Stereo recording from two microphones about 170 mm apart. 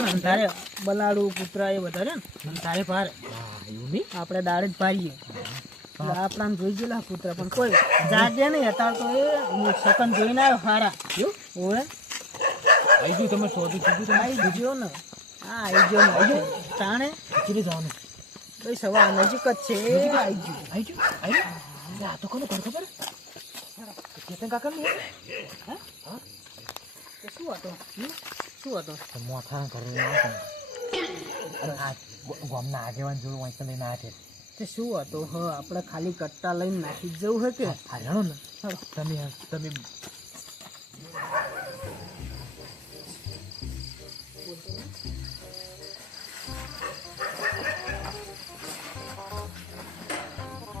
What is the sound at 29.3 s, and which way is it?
Speech, 25° right (ahead or behind).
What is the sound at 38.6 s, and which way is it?
Speech, 10° right (ahead or behind).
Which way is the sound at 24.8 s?
60° right (ahead or behind).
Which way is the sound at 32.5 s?
20° right (ahead or behind).